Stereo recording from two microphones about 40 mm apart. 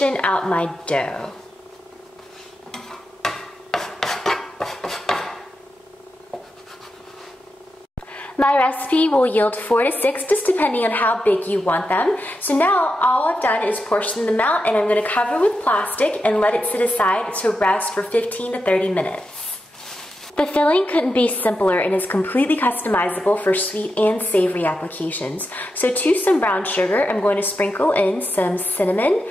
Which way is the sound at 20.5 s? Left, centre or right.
Left.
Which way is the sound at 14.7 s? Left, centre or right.
Left.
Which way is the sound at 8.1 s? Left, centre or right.
Left.